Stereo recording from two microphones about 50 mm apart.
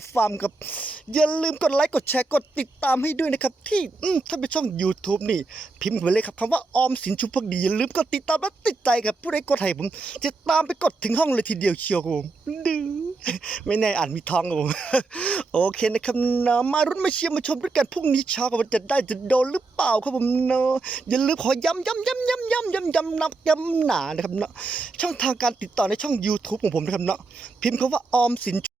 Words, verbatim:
ฟาร์มครับอย่าลืมกดไลค์กดแชร์กดติดตามให้ด้วยนะครับที่ถ้าเป็นช่อง YouTube นี่พิมพ์ไปเลยครับคำว่าออมสินชุบพักดีอย่าลืมกดติดตามและติดใจกับผู้ใดกดให้ผมจะตามไปกดถึงห้องเลยทีเดียวเชียวครับผมดื้อไม่แน่อาจมีทองครับผมโอเคนะครับนะมารุ่นมาเชียร์มาชมด้วยกันพรุ่งนี้เช้ากันจะได้จะโดนหรือเปล่าครับผมเนาะอย่าลืมขอย้ำย้ำย้ำย้ำย้ำย้ำย้ำนักย้ำหนานะครับเนาะช่องทางการติดต่อในช่อง YouTube ของผมนะครับเนาะพิมพ์คำว่าออมสิน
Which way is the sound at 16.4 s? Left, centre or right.
Left.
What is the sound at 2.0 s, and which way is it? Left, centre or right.
Speech, left.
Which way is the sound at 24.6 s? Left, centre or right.
Left.